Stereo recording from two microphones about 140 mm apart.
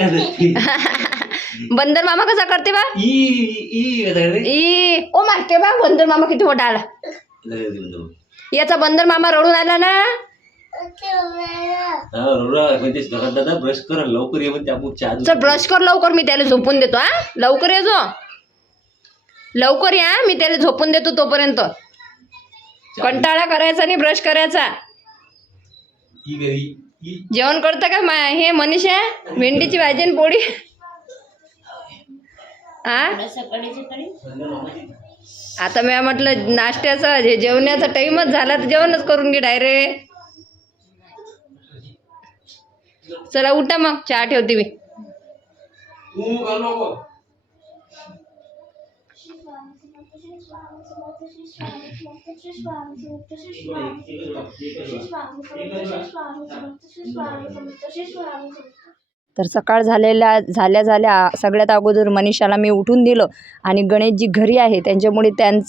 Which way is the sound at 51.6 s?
5° left (ahead or behind).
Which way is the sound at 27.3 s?
Centre (ahead or behind).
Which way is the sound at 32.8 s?
5° left (ahead or behind).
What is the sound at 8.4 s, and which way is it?
A woman's voice, 20° left (ahead or behind).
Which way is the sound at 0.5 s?
20° left (ahead or behind).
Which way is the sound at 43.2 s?
10° left (ahead or behind).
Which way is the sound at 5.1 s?
30° left (ahead or behind).